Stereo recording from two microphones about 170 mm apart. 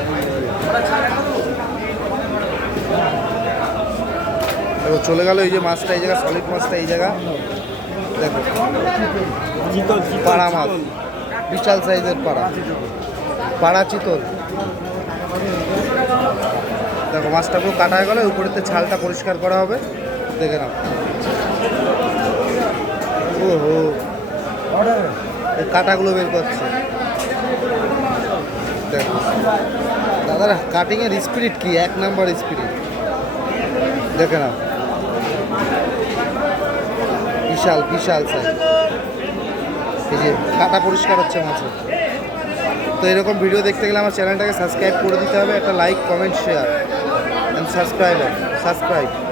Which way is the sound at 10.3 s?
20° right (ahead or behind).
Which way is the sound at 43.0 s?
20° right (ahead or behind).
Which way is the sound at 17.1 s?
15° right (ahead or behind).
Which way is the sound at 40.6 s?
20° right (ahead or behind).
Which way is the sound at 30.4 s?
20° right (ahead or behind).